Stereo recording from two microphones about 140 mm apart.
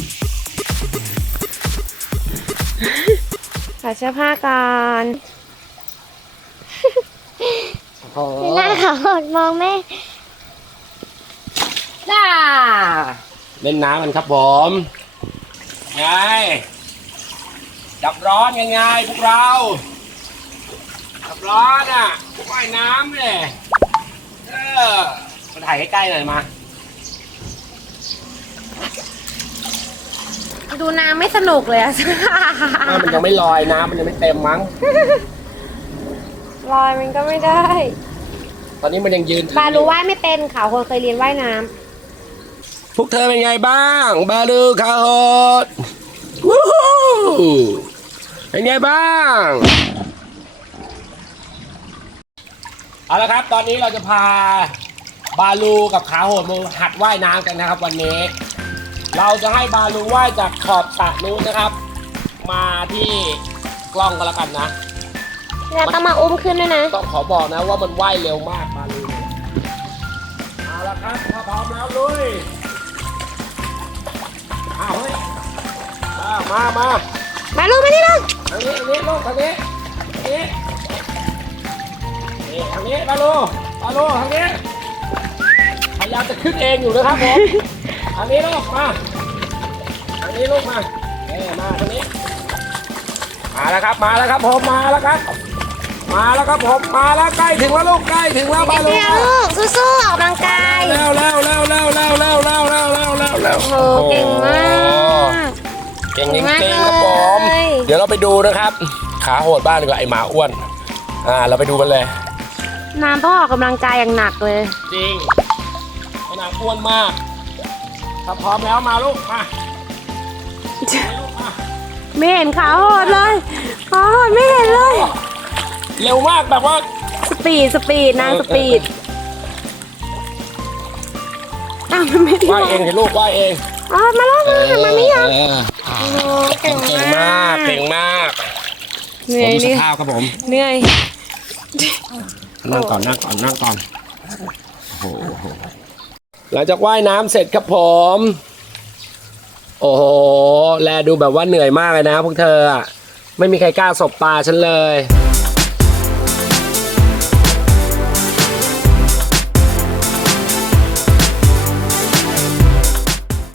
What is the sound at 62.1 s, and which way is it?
Speech, 10° left (ahead or behind).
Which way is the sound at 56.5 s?
40° left (ahead or behind).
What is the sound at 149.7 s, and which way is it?
Speech, 10° right (ahead or behind).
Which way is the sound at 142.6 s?
50° left (ahead or behind).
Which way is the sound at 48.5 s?
20° right (ahead or behind).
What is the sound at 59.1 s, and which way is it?
Music, 30° left (ahead or behind).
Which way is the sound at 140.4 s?
5° left (ahead or behind).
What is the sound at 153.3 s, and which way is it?
Music, 5° left (ahead or behind).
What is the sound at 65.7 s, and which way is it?
Speech, 5° left (ahead or behind).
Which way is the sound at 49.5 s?
Centre (ahead or behind).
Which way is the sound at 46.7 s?
20° right (ahead or behind).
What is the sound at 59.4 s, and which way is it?
Speech, 45° left (ahead or behind).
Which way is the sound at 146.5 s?
15° right (ahead or behind).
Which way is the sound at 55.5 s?
60° left (ahead or behind).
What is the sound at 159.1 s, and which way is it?
Music, centre (ahead or behind).